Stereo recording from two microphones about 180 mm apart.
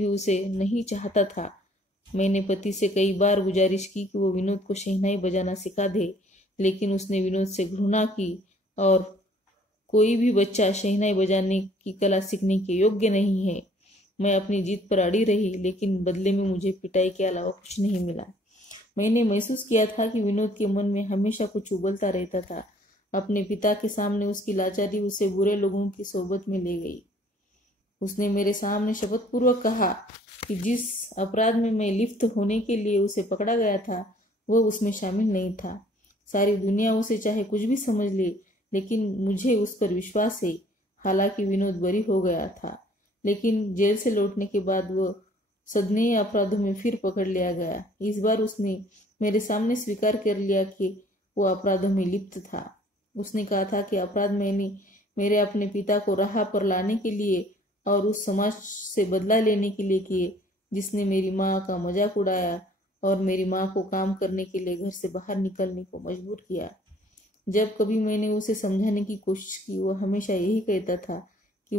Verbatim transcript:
उसे नहीं चाहता था। मैंने पति से कई बार गुजारिश की कि वो विनोद को शहनाई बजाना सिखा दे, लेकिन उसने विनोद से घृणा की और कोई भी बच्चा शहनाई बजाने की कला सीखने के योग्य नहीं है। मैं अपनी जीत पर अड़ी रही, लेकिन बदले में मुझे पिटाई के अलावा कुछ नहीं मिला। मैंने महसूस किया था कि विनोद के मन में हमेशा कुछ उबलता रहता था। अपने पिता के सामने उसकी लाचारी उसे बुरे लोगों की सोबत में ले गई। उसने मेरे सामने शपथपूर्वक कहा कि जिस अपराध में मैं लिप्त होने के लिए उसे पकड़ा गया था वह उसमें शामिल नहीं था। सारी दुनिया उसे चाहे कुछ भी समझ ले, लेकिन मुझे उस पर विश्वास है। हालांकि विनोद बरी हो गया था, लेकिन जेल से लौटने के बाद वह सदनीय अपराधों में फिर पकड़ लिया गया। इस बार उसने मेरे सामने स्वीकार कर लिया कि वो अपराधों में लिप्त था। उसने कहा था कि अपराध मैंने मेरे अपने पिता को राह पर लाने के लिए और उस समाज से बदला लेने के लिए किए जिसने मेरी माँ का मजाक उड़ाया और मेरी माँ को काम करने के लिए घर से बाहर निकलने को मजबूर किया। जब कभी मैंने उसे समझाने की कोशिश की, वो हमेशा यही कहता था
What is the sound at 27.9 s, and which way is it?
Speech, 50° left (ahead or behind).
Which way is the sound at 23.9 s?
45° left (ahead or behind).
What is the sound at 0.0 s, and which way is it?
A woman's voice, 40° left (ahead or behind).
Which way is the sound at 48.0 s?
45° left (ahead or behind).